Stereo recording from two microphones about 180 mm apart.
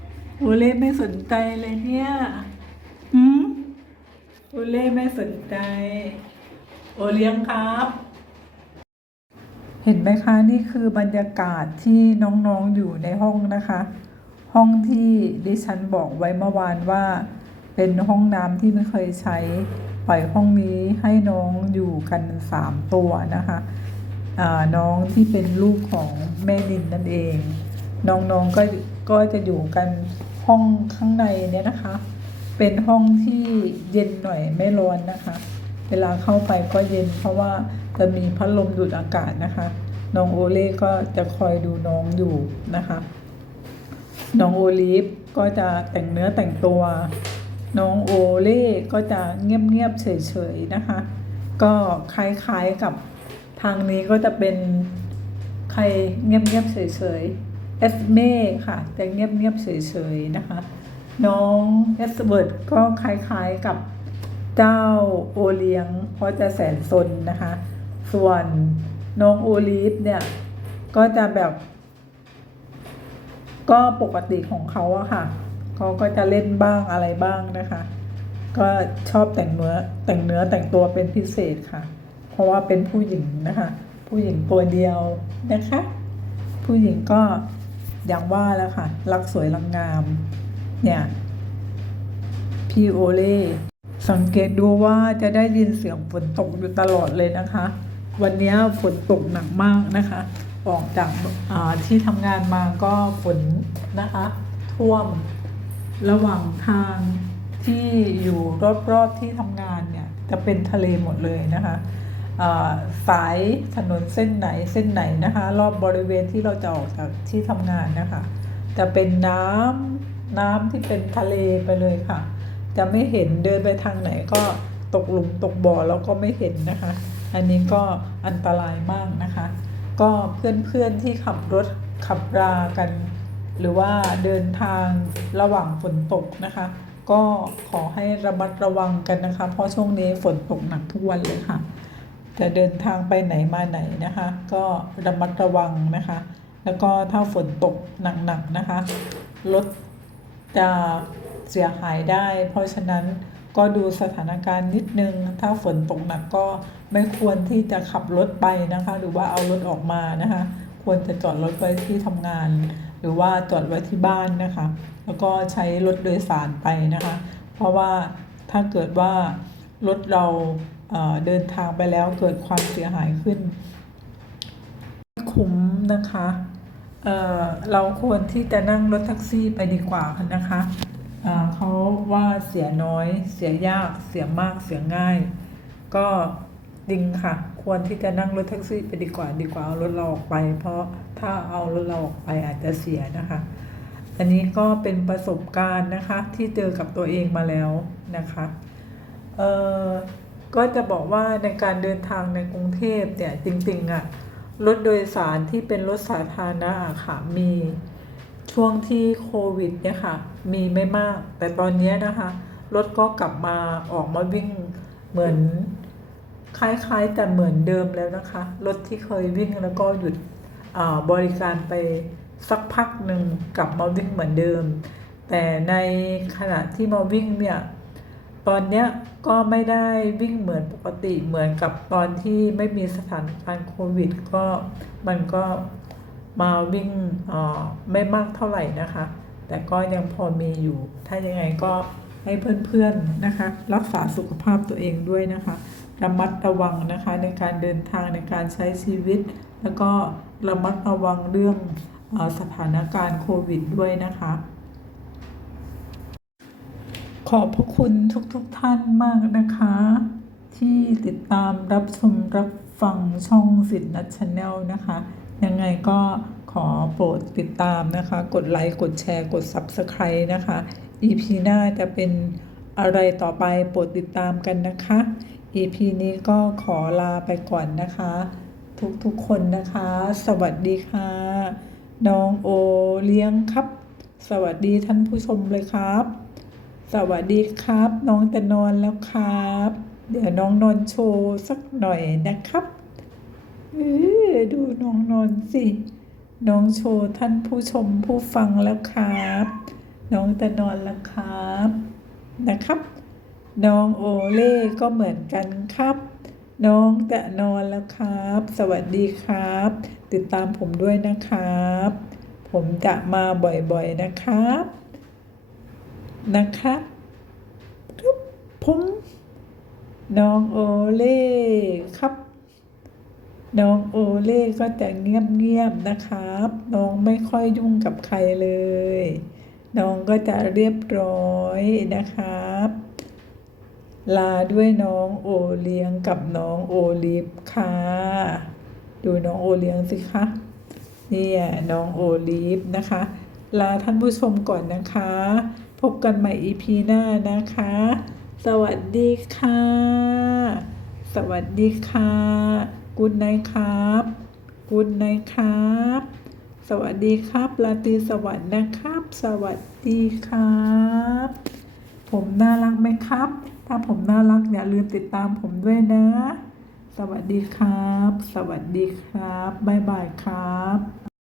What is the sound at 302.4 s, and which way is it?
Speech, 25° left (ahead or behind).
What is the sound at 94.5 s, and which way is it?
A woman's voice, 10° left (ahead or behind).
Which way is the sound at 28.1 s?
20° left (ahead or behind).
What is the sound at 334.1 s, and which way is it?
A woman's voice, 20° left (ahead or behind).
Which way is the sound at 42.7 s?
20° left (ahead or behind).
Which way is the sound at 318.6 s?
25° left (ahead or behind).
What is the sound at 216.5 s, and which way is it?
A woman's voice, 25° left (ahead or behind).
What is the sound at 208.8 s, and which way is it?
A woman's voice, 25° left (ahead or behind).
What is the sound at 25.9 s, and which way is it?
Speech, 55° left (ahead or behind).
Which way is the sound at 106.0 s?
15° left (ahead or behind).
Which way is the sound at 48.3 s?
20° left (ahead or behind).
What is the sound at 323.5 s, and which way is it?
Speech, 15° left (ahead or behind).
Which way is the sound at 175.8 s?
25° left (ahead or behind).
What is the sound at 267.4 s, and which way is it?
A woman's voice, 15° left (ahead or behind).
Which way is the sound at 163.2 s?
20° left (ahead or behind).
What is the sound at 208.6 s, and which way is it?
A woman's voice, 30° left (ahead or behind).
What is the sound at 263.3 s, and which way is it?
A woman's voice, 20° left (ahead or behind).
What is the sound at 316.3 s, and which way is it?
Speech, 25° left (ahead or behind).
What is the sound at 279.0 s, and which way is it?
A woman's voice, 15° left (ahead or behind).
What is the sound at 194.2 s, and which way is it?
A woman's voice, 20° left (ahead or behind).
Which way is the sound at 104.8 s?
20° left (ahead or behind).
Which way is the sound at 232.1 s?
20° left (ahead or behind).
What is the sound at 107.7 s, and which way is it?
A woman's voice, 10° left (ahead or behind).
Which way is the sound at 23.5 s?
15° left (ahead or behind).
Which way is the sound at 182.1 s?
40° left (ahead or behind).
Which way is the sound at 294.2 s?
20° left (ahead or behind).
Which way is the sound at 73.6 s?
10° left (ahead or behind).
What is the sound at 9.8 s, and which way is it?
A woman's voice, 25° left (ahead or behind).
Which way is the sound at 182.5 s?
25° left (ahead or behind).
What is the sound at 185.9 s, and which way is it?
A woman's voice, 15° left (ahead or behind).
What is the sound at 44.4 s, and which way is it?
Speech, 15° left (ahead or behind).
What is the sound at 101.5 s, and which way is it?
A woman's voice, 10° left (ahead or behind).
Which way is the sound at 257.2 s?
25° left (ahead or behind).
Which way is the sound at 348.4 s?
30° left (ahead or behind).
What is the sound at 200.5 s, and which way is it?
A woman's voice, 15° left (ahead or behind).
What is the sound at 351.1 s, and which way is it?
A woman's voice, 25° left (ahead or behind).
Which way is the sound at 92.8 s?
20° left (ahead or behind).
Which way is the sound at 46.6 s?
20° left (ahead or behind).